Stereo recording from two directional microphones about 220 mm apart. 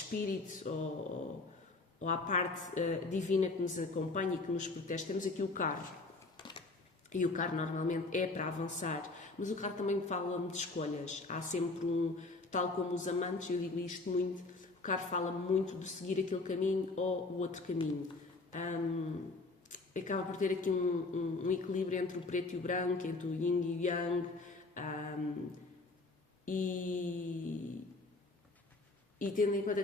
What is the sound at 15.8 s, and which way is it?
A man's voice, 35° left (ahead or behind).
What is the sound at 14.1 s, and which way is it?
Speech, 45° left (ahead or behind).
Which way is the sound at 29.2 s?
40° left (ahead or behind).